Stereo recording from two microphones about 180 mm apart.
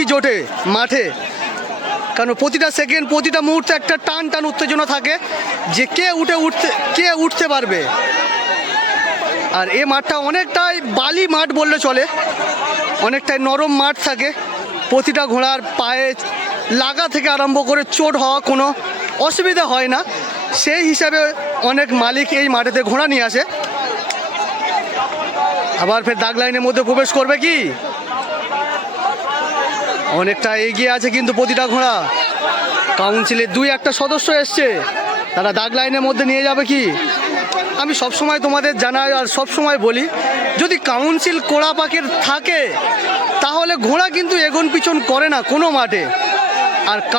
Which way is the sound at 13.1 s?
5° right (ahead or behind).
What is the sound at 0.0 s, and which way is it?
A man's voice, 5° right (ahead or behind).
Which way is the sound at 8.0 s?
65° right (ahead or behind).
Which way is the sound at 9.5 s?
5° right (ahead or behind).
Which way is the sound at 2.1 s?
5° right (ahead or behind).